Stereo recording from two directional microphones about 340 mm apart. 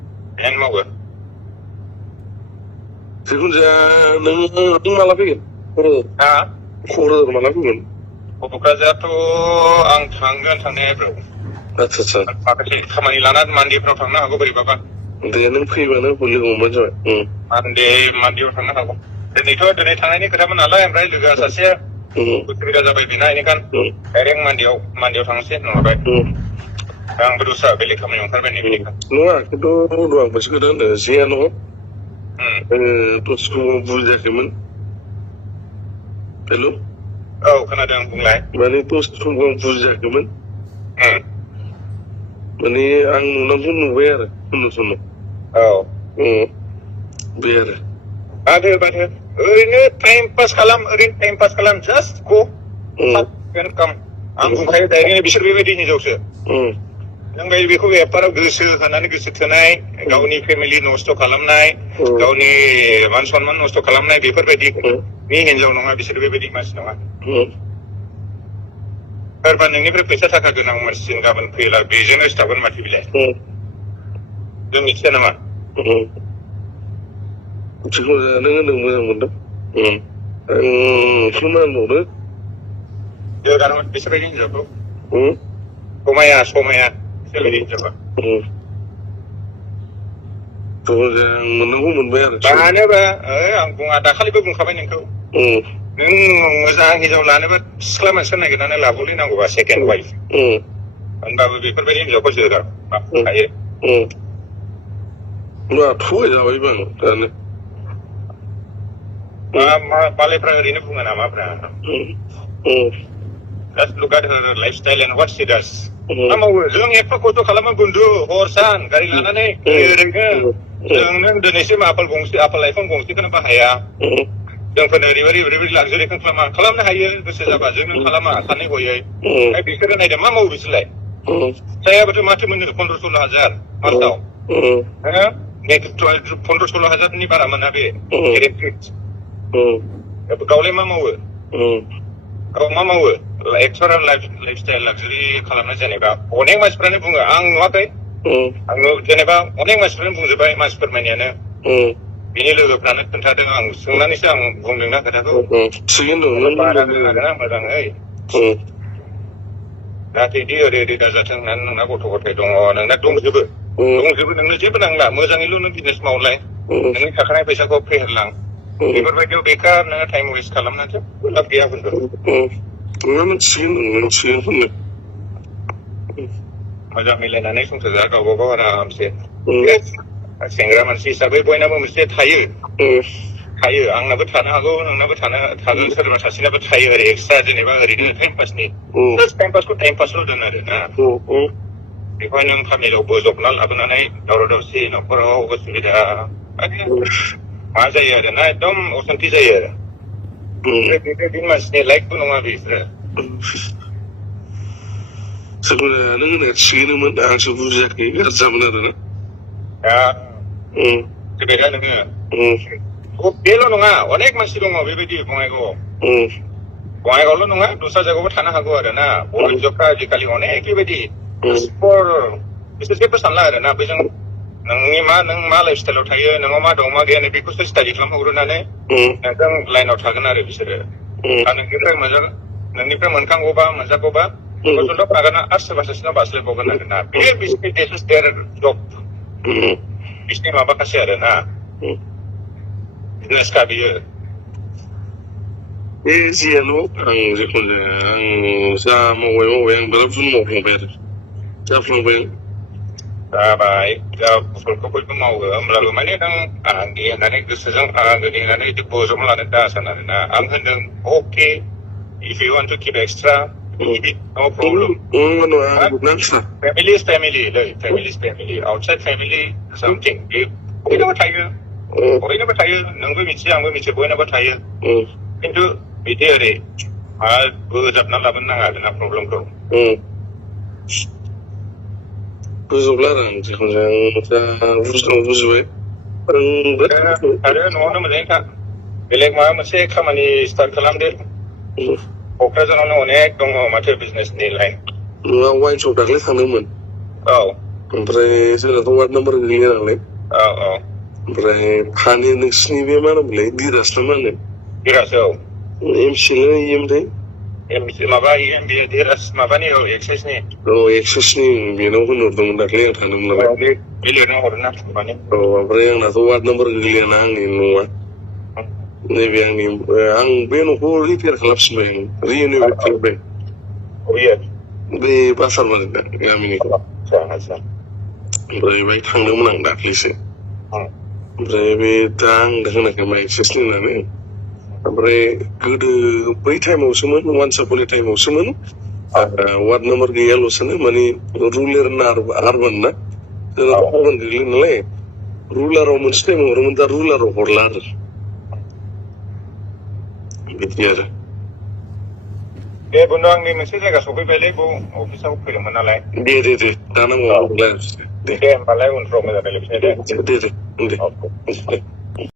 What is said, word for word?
Ayan mo ba? Siguro nang nang malapit. Puro. Ha? Puro malapit. क'क्राझारथ' आं थांगोन थांनाया ब्र'। आच्छा आच्छा। माखासे खामानि लानानै मानदेफ्राव थांनो हागौ बोरैबाबा। दे नों फैबानो लोगो हमबानो जाबाय। मानदे मानदेआव थांनो हागौ। दिनैथ' दिनै थांनायनि खोथामोन नालाय ओमफ्राय लोगोआ सासेया उसुबिदा जाबाय बेना बेनिखायनो डाइरेक्ट मानदेआव मानदेआव थांसै नङाबाय। आंबो दस्रा बेलेग खामानियाव ओंखारबाय नै बेनिखायनो। नङा खिन्थु आं मोनसे खोथा होनो जिया न' दसेखौ बुजियाखैमोन। हेल'। औ खोनादों बुंलाय। माने दसे समखौ आं बुजियाखैमोन। माने आं नुनांगौ नुबाय आरो उन समाव। औ बे आरो बादो बादो ओरैनो टाइम पास खालाम ओरैनो टाइम पास खालाम जास्ट गो काम आं बुंखायो डाइरेक्ट बिसोर बेबायदि हिनजावसो नों बायदि बेखौ एफाराव गोसो होनानै गोसो थोनाय गावनि फेमिलि नस्थ' खालामनाय गावनि मान सन्मान नस्थ' खालामनाय बेफोरबायदि बे हिनजाव नङा बिसोर बेबायदि मानसि नङा सोरबा नोंनिफ्राय फैसा थाखा गोनां मानसिजों गाबोन फैला बेजोंनो सिथाबगोन माथो बिलाय जों मिथिया नामा नों होनदों मोजां मोनदों आं मा होनबावनो जोगारमोन बिसोरबायदि हिनजावखौ समाया समाया बिसोरबायदि हिनजावा आं मोननांगौ मोनबाय आरो लानोबा आं बुङा दाखालिबो बुंखाबाय नोंखौ नों मोजां हिनजाव लानोबा सिख्ला मानसिखौ नागिरनानै लाबोलै नांगौबा सेकेन्ड वाइफ होनबाबो बेफोरबायदि हिनजावखौ जोगार हायो थगायजाबायबो आं दानो मालायफ्रा ओरैनो बुङो नामाफ्रा Just look at her lifestyle and what she does. मा मावो जों एफा खस्थ' खालामो बुन्दु हर सान गारि लानानै ओरैनो जों नों दिनैसिम आपेल गंसे आपेल आइफन गंसेखौनो बाहाया जोंफोरनो ओरैबायदि ओरैबायदि लाक्जारिखौ खालामा खालामनो हायो गोसो जाबा जों खालामा सानै हयै बिसोरो नायदो मा मावो बिसोरलाय फिसायाबोथ' माथो मोनो फन्द्र सल्ल' हाजार मासाव फन्द्र सल्ल' हाजारनि बारा मोना बे गावलाय मा मावो गाव मा मावो एक्सट्रा लाइफ लाइफस्टाइल लाक्जारि खालामनाय जेनेबा अनेक मानसिफ्रानो बुङो आं नुवाखै आङो जेनेबा अनेक मानसिफ्रानो बुंजोबबाय मानसि फोरमायनायानो बिनि लोगोफ्रानो खोन्थादों आं सोंनानैसो आं बुंदोंना खोथाखौ बारा हागोन मोजाङै जाहाथे बिदि ओरै ओरै दाजाथों होननानै नोंना गथ' गथाय दङ नोंना दंजोबो दंजोबो नोंनो जेबो नांला मोजाङैल' नों बिजनेस मावलाय नोंनि थाखानाय फैसाखौ फेहेरलां बेफोरबायदियाव बेकार नोङो टाइम वेस्ट खालामनानैसो लाब गैया मोजां मिलायनानै संसार जा गावबा गाव आरामसे सेंग्रा मानसि हिसाबै बयनाबो मोनसे थायो थायो आंनाबो थानो हागौ नोंनाबो थानो थागोन सोरबा सासेनाबो थायो आरो एक्सट्रा जेनेबा ओरैनो टाइम पासनि टाइम पासखौ टाइम पासल' दोन आरो ना बेखौनो फामिलाव बोजबना लाबोनानै दावराव दावसि न'खराव उसुबिदा मा जायो आरो ना एकदम असान्थि जायो आरो बेबायदि मानसिनि लाइकबो नङा बिसोरो सोरबा नों होननाया थिगैनोमोन आंसो बुजियाखै गाज्रि जामोन आरो ना दा फैबाय दा नोङो बेल' नङा अनेक मानसि दङ बेबायदि बङाइगावआव बङाइगावल' नङा दस्रा जायगायावबो थानो हागौ आरो ना बर' हिनजावफ्रा आजिखालि अनेक बेबायदि बिसोर जेबो सानला आरो ना बेजों नोंनि मा नों मा लाइफ स्टाइलाव थायो नोंनाव मा दं मा गैया बेखौसो स्टाडि खालामहरग्रोनानै नोंजों लाइनाव थागोन आरो बिसोरो दा नोंनिफ्राय मोजां नोंनिफ्राय मोनखांगौबा मोनजागौबा गजलथ' नागारना आरो सोरबा सासेनाव बास्लायबावगोन आरो ना बे बिसोरनि देस देर जब बिसोरनि माबाखासै आरो ना बिजनेसखा बियो बे जियानो आं जिखुनु जाया आं जा मावबाय मावबाय आं बिराद भुल मावफ्लांबाय आरो जाफ्लांबाय जाबाय जा भुलखौ बयबो मावो होमब्लाबो माने नों आंनि होननानै गोसोजों आंनि होननानै बिदि बोजबना लानो दासान आरो ना आं होनदों अके if U want to keep extra no problem family is family family is family outside family something बयनाबो थायो बयनाबो थायो नोंबो मिथियो आंबो मिथियो बयनाबो थायो खिन्थु बिदि ओरै मा बोजाबना लाबोनो नाङा आरोना प्रब्लेमखौ बुजोबला आरो आं जिखुनु जाया बुजिनांगौ बुजिबाय आरो न'आवनो मोजाङै था बेलेग माबा मोनसे खामानि स्टार्ट खालामदो क'क्राझारावनो अनेक दङ माथो बिजनेसनि लाइन नोंहा वाइन शप दाख्लै थांदोंमोन औ ओमफ्राय जोंनाथ' वार्ड नाम्बार गैया नालाय औ औ ओमफ्राय फानि नोंसिनि बे मा होनोमोनलाय गिरास ना मा होनो गिरास औ एमसिल इएमथाय एमसि माबा इएम बे गिरास माबानि औ एक्सेसनि औ एक्सेसनि बेनाव होनहरदोंमोन दाख्लै आं थांदोंमोन नालाय बे लिरना हरोना माने औ ओमफ्राय आंनाथ' वार्ड नाम्बार गैयाना आंनि न'आ नैबे आंनि आं बे न'खौ रिपेयार खालामफिनबाय आं रिनिउवेट खालामबाय बे बासार बाजार गामिनिखौ ओमफ्राय बाहाय थांदोंमोन आं दाख्लैसो ओमफ्राय बे दा आं होनाखै मा एक्सेसनि होननानै ओमफ्राय गोदो बै टाइमावसोमोन वान्स आपन ए टाइमावसोमोन वार्ड नाम्बार गैयाल'सोनो माने रुरेल ना आरबान ना जोंना आरबान गोग्लैयो नालाय रुलाराव मोनसे टाइमाव हरोमोन दा रुलाराव हरला आरो बिदि आरो दे बुनु आंनि मोनसे जायगा सफैबायलै बौ अफिसाव फैदोंमोन नालाय दे दे दे दाना मावलाय दे होमबालाय उनफ्राव मोजां रायज्लायफिनसै दे दे दे दे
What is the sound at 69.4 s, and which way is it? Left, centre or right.
A man's voice, left.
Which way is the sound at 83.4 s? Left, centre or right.
Left.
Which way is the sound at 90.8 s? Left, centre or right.
Left.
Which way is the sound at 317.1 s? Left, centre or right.
Left.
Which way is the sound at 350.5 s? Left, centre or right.
Left.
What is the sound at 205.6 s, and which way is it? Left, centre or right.
A man's voice, left.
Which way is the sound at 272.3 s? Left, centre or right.
Left.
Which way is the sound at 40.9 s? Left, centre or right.
Left.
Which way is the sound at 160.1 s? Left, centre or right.
Left.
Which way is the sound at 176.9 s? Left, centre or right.
Left.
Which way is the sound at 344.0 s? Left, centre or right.
Left.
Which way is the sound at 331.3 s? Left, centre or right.
Left.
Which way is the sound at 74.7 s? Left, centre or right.
Centre.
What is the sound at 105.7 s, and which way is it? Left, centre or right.
A man's voice, left.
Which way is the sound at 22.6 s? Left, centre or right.
Left.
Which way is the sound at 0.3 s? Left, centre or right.
Left.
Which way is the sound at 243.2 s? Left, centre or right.
Left.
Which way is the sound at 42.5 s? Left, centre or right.
Left.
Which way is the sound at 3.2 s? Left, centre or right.
Left.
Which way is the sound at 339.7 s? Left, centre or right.
Left.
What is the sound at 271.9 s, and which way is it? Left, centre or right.
Radio, left.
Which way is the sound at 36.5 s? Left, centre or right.
Left.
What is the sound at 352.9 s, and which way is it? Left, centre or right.
Speech, left.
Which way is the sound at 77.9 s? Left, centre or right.
Left.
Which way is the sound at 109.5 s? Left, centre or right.
Left.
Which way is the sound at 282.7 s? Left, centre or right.
Left.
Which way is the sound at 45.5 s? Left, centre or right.
Left.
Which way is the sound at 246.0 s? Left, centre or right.
Left.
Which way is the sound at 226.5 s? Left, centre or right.
Left.